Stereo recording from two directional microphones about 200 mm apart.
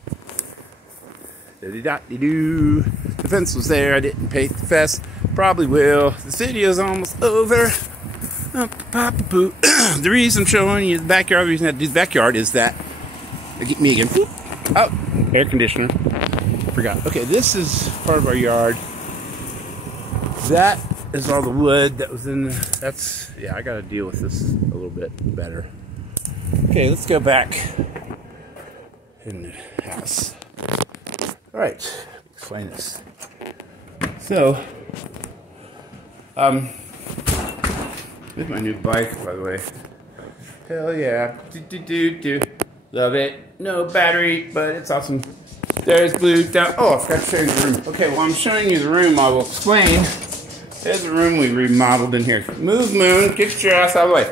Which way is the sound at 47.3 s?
20° right (ahead or behind).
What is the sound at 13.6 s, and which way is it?
Speech, 25° right (ahead or behind).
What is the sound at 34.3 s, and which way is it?
Speech, 45° right (ahead or behind).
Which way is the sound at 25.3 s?
15° right (ahead or behind).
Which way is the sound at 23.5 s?
10° right (ahead or behind).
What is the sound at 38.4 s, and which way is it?
Speech, 25° right (ahead or behind).